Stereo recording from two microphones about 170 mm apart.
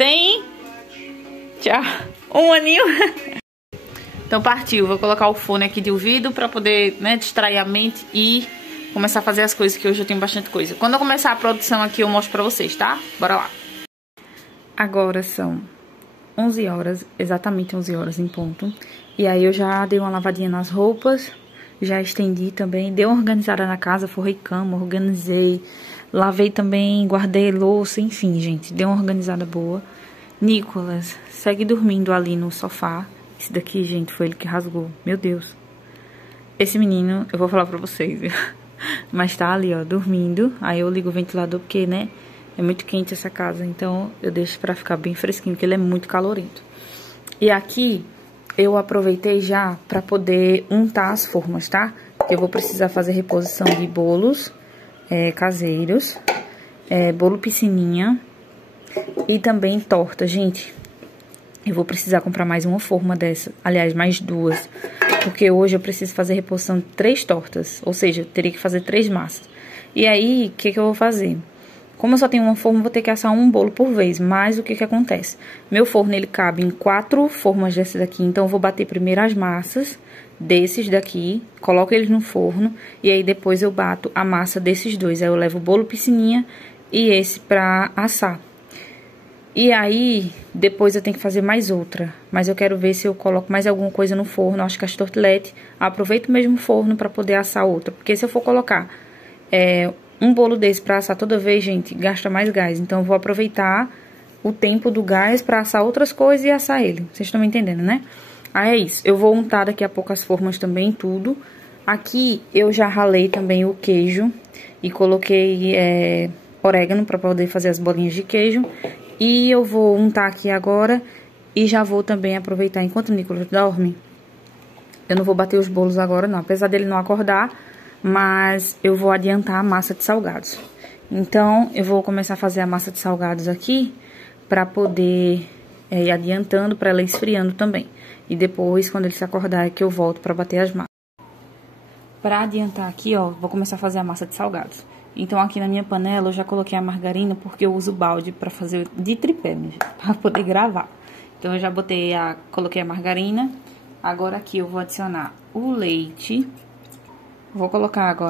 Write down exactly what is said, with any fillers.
Tem? Tchau. Um aninho. Então partiu. Vou colocar o fone aqui de ouvido pra poder, né, distrair a mente e começar a fazer as coisas, que hoje eu tenho bastante coisa. Quando eu começar a produção aqui eu mostro pra vocês, tá? Bora lá. Agora são onze horas, exatamente onze horas em ponto. E aí eu já dei uma lavadinha nas roupas, já estendi também, dei uma organizada na casa, forrei cama, organizei, lavei também, guardei louça, enfim, gente, dei uma organizada boa. Nicolas segue dormindo ali no sofá. Esse daqui, gente, foi ele que rasgou, meu Deus. Esse menino, eu vou falar pra vocês, viu? Mas tá ali, ó, dormindo. Aí eu ligo o ventilador porque, né, é muito quente essa casa, então eu deixo pra ficar bem fresquinho, porque ele é muito calorento. E aqui eu aproveitei já pra poder untar as formas, tá? Porque eu vou precisar fazer reposição de bolos é, caseiros, é, bolo piscininha e também torta. Gente, eu vou precisar comprar mais uma forma dessa, aliás, mais duas, porque hoje eu preciso fazer reposição de três tortas, ou seja, eu teria que fazer três massas. E aí, o que que eu vou fazer? Como eu só tenho uma forma, vou ter que assar um bolo por vez. Mas o que que acontece? Meu forno, ele cabe em quatro formas dessa daqui. Então, eu vou bater primeiro as massas desses daqui, coloco eles no forno. E aí, depois eu bato a massa desses dois. Aí, eu levo o bolo piscininha e esse pra assar. E aí, depois eu tenho que fazer mais outra. Mas eu quero ver se eu coloco mais alguma coisa no forno. Acho que as torteletes, aproveito o mesmo forno pra poder assar outra. Porque se eu for colocar... É, um bolo desse pra assar toda vez, gente, gasta mais gás. Então, eu vou aproveitar o tempo do gás pra assar outras coisas e assar ele. Vocês estão me entendendo, né? Aí é isso. Eu vou untar daqui a pouco as formas também, tudo. Aqui, eu já ralei também o queijo. E coloquei é, orégano pra poder fazer as bolinhas de queijo. E eu vou untar aqui agora. E já vou também aproveitar, enquanto o Nicolas dorme. Eu não vou bater os bolos agora, não. Apesar dele não acordar... Mas eu vou adiantar a massa de salgados. Então, eu vou começar a fazer a massa de salgados aqui, pra poder é, ir adiantando, pra ela ir esfriando também. E depois, quando ele se acordar, é que eu volto pra bater as massas. Pra adiantar aqui, ó, vou começar a fazer a massa de salgados. Então, aqui na minha panela, eu já coloquei a margarina, porque eu uso balde pra fazer de tripé, né, pra poder gravar. Então, eu já botei a, coloquei a margarina. Agora, aqui, eu vou adicionar o leite... Vou colocar agora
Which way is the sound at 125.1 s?
15° left (ahead or behind).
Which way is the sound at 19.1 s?
20° left (ahead or behind).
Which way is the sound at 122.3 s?
15° left (ahead or behind).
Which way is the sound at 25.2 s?
20° left (ahead or behind).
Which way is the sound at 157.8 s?
20° right (ahead or behind).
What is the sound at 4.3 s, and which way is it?
A woman's voice, 15° left (ahead or behind).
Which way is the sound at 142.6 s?
20° right (ahead or behind).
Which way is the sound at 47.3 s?
10° left (ahead or behind).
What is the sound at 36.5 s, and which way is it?
Speech, 10° left (ahead or behind).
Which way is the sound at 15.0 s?
10° left (ahead or behind).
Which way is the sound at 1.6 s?
5° left (ahead or behind).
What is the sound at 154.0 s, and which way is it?
Speech, 20° right (ahead or behind).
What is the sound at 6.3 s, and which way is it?
A woman's voice, 5° left (ahead or behind).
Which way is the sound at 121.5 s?
5° right (ahead or behind).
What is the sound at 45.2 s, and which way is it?
Speech, 10° left (ahead or behind).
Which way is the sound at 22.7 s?
25° left (ahead or behind).